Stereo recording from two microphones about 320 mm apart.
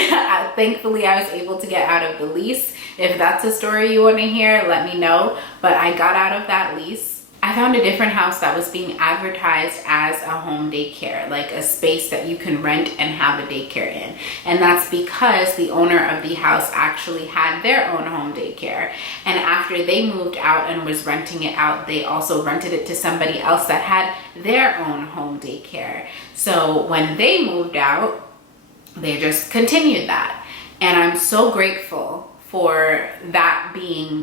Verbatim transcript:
Thankfully, I was able to get out of the lease. If that's a story you want to hear, let me know. But I got out of that lease. I found a different house that was being advertised as a home daycare, like a space that you can rent and have a daycare in. And that's because the owner of the house actually had their own home daycare. And after they moved out and was renting it out, they also rented it to somebody else that had their own home daycare. So when they moved out, they just continued that. And I'm so grateful for that being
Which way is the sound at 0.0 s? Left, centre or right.
Centre.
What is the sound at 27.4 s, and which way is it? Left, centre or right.
A woman's voice, centre.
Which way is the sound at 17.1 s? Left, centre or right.
Centre.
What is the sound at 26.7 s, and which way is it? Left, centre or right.
A woman's voice, right.